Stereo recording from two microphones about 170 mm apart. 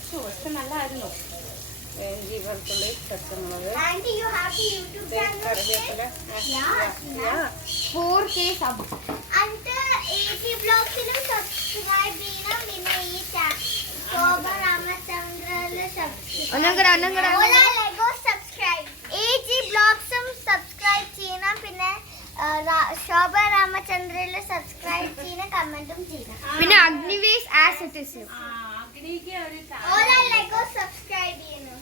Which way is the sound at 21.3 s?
5° right (ahead or behind).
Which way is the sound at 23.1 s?
Centre (ahead or behind).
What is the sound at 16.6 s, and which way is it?
A child's voice, 5° left (ahead or behind).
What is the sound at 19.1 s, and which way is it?
Child singing, centre (ahead or behind).